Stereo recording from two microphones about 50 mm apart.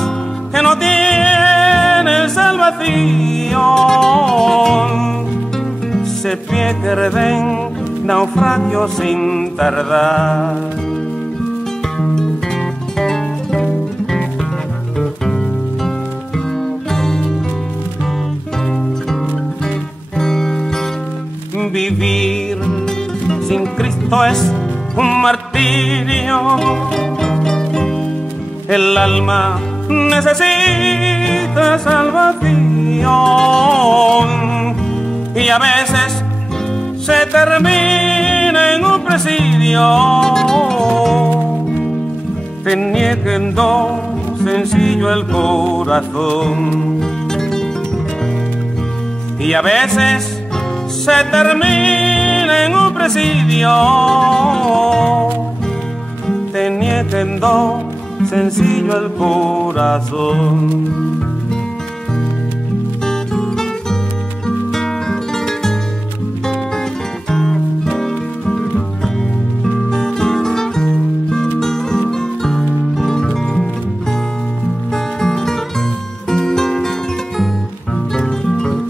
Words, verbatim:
que no tienes salvación, se pierden naufragios sin tardar. Vivir sin Cristo es un martirio, el alma necesita salvación y a veces se termina en un presidio, teniendo sencillo el corazón. Y a veces se termina en un presidio, teniendo sencillo el corazón.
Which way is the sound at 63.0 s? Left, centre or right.
Centre.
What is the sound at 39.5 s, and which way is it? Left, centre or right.
Music, centre.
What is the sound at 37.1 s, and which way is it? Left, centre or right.
Music, centre.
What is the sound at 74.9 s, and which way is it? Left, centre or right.
Music, centre.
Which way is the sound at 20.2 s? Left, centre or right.
Centre.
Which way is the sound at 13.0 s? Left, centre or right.
Centre.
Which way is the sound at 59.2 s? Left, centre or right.
Centre.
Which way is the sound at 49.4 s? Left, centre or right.
Centre.